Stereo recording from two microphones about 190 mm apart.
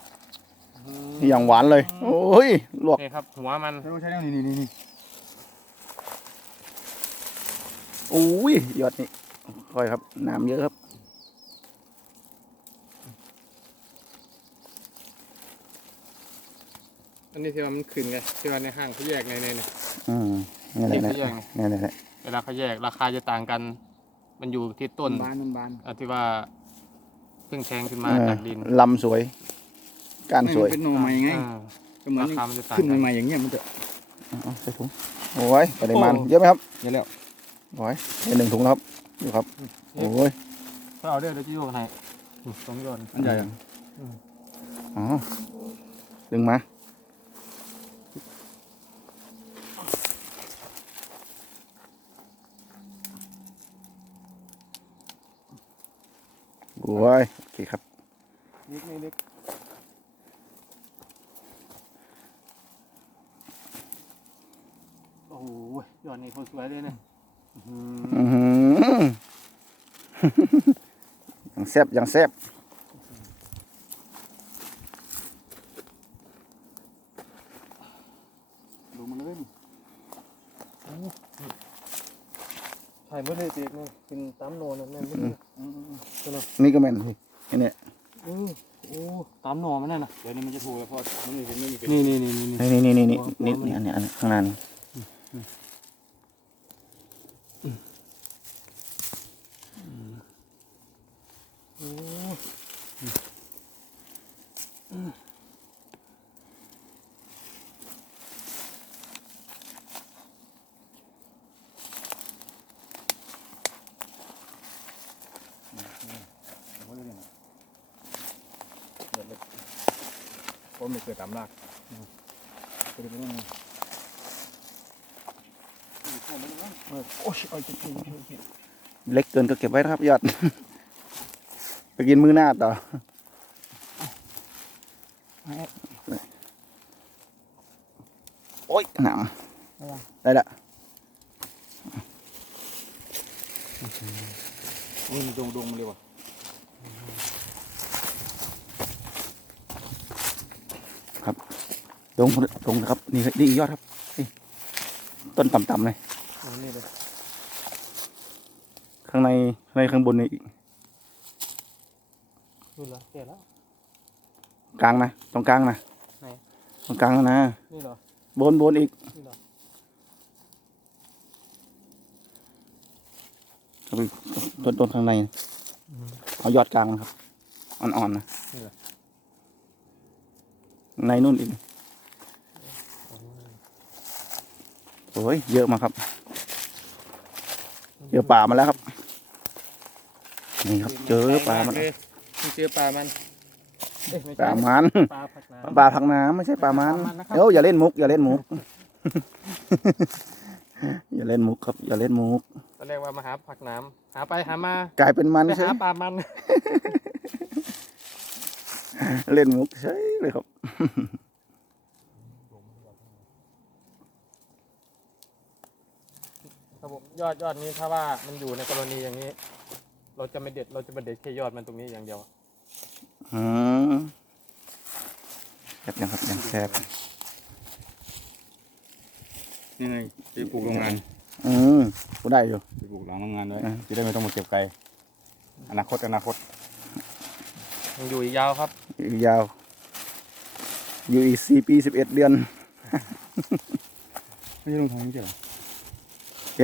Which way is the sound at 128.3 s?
10° right (ahead or behind).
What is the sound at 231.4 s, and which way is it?
Speech, 15° right (ahead or behind).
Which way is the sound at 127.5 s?
Centre (ahead or behind).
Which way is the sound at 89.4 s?
25° left (ahead or behind).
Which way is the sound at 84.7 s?
Centre (ahead or behind).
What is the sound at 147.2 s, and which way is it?
Walk, 5° right (ahead or behind).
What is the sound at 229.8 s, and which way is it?
Speech, 65° right (ahead or behind).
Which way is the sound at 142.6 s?
35° right (ahead or behind).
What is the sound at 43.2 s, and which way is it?
Speech, 60° left (ahead or behind).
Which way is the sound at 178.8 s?
25° left (ahead or behind).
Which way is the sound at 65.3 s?
15° right (ahead or behind).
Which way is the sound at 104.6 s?
15° right (ahead or behind).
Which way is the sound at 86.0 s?
40° right (ahead or behind).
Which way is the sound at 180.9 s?
10° right (ahead or behind).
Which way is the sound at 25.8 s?
5° right (ahead or behind).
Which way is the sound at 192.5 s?
50° right (ahead or behind).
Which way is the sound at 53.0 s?
5° right (ahead or behind).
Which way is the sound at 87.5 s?
55° right (ahead or behind).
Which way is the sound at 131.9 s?
Centre (ahead or behind).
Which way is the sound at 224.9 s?
10° left (ahead or behind).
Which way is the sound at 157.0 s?
20° right (ahead or behind).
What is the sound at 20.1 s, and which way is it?
Frying, 20° right (ahead or behind).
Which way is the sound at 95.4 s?
10° left (ahead or behind).